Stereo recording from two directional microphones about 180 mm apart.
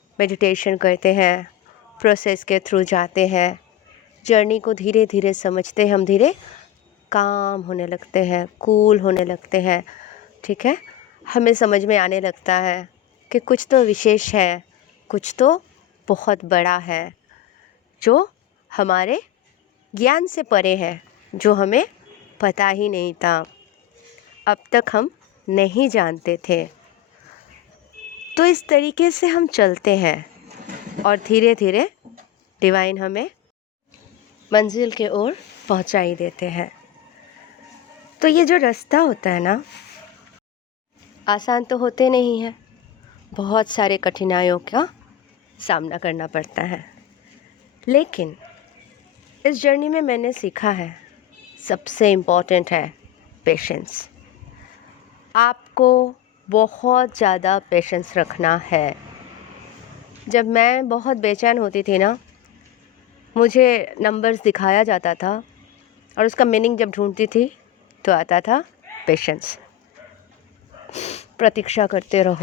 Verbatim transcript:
Meditation करते हैं, process के थ्रू जाते हैं, जर्नी को धीरे धीरे समझते हैं, हम धीरे काम होने लगते हैं, कूल होने लगते हैं। ठीक है, हमें समझ में आने लगता है कि कुछ तो विशेष है, कुछ तो बहुत बड़ा है, जो हमारे ज्ञान से परे है, जो हमें पता ही नहीं था, अब तक हम नहीं जानते थे। तो इस तरीके से हम चलते हैं और धीरे धीरे डिवाइन हमें मंजिल के ओर पहुंचाई देते हैं। तो ये जो रास्ता होता है ना, आसान तो होते नहीं है, बहुत सारे कठिनाइयों का सामना करना पड़ता है। लेकिन इस जर्नी में मैंने सीखा है, सबसे इम्पॉर्टेंट है पेशेंस। आपको बहुत ज़्यादा पेशेंस रखना है। जब मैं बहुत बेचैन होती थी ना, मुझे नंबर्स दिखाया जाता था और उसका मीनिंग जब ढूंढती थी तो आता था पेशेंस। प्रतीक्षा करते रहो,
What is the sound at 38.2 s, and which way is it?
A woman's voice, 55° left (ahead or behind).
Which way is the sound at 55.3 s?
55° left (ahead or behind).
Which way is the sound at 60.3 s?
45° left (ahead or behind).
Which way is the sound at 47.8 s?
50° left (ahead or behind).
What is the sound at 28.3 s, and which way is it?
Speech, 65° left (ahead or behind).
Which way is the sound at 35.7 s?
50° left (ahead or behind).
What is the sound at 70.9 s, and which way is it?
Speech, 35° left (ahead or behind).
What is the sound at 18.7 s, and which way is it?
A woman's voice, 50° left (ahead or behind).